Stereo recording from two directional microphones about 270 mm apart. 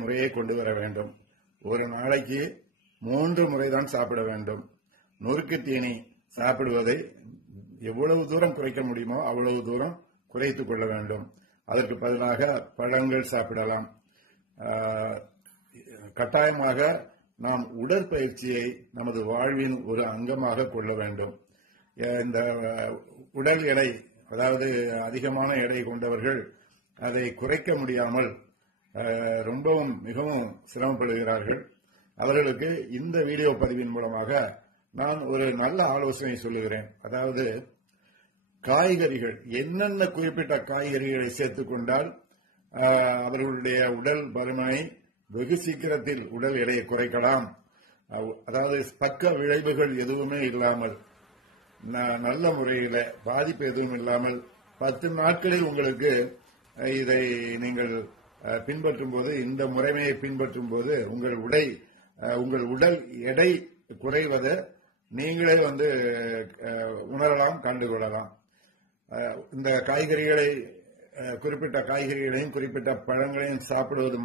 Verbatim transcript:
முறையை கொண்டு வர வேண்டும். ஒரு நாளைக்கு மூன்று முறைதான் சாப்பிட வேண்டும். நொறுக்கு தீனி சாப்பிடுவதை எவ்வளவு தூரம் குறைக்க முடியுமோ அவ்வளவு தூரம் குறைத்துக் கொள்ள வேண்டும். அதற்கு பதிலாக பழங்கள் சாப்பிடலாம். கட்டாயமாக நாம் உடற்பயிற்சியை நமது வாழ்வின் ஒரு அங்கமாக கொள்ள வேண்டும். இந்த உடல் எடை, அதாவது அதிகமான எடை கொண்டவர்கள் அதை குறைக்க முடியாமல் ரொம்பவும் மிகவும் சிரமப்படுகிறார்கள். அவர்களுக்கு இந்த வீடியோ பதிவின் மூலமாக நான் ஒரு நல்ல ஆலோசனை சொல்லுகிறேன். அதாவது காய்கறிகள், என்னென்ன குறிப்பிட்ட காய்கறிகளை சேர்த்துக் கொண்டால் அவர்களுடைய உடல் பருமனை வெகு சீக்கிரத்தில் உடல் எடையை குறைக்கலாம். அதாவது பக்க விளைவுகள் எதுவுமே இல்லாமல் நல்ல முறையில பாதிப்பு எதுவும் இல்லாமல் பத்து நாட்களில் உங்களுக்கு இதை நீங்கள் பின்பற்றும் போது, இந்த முறைமையை பின்பற்றும் போது உங்கள் உடை உங்கள் உடல் எடை குறைவதை நீங்களே வந்து உணரலாம், கண்டுகொள்ளலாம். இந்த காய்கறிகளை, குறிப்பிட்ட காய்கறிகளையும் குறிப்பிட்ட பழங்களையும் சாப்பிடுவது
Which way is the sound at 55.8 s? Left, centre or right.
Right.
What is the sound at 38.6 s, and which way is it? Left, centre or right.
A man's voice, right.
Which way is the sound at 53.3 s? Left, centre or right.
Right.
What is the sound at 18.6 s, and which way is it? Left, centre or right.
A man's voice, right.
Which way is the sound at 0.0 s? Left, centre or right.
Right.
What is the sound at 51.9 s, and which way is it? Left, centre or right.
A man's voice, right.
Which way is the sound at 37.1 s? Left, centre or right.
Right.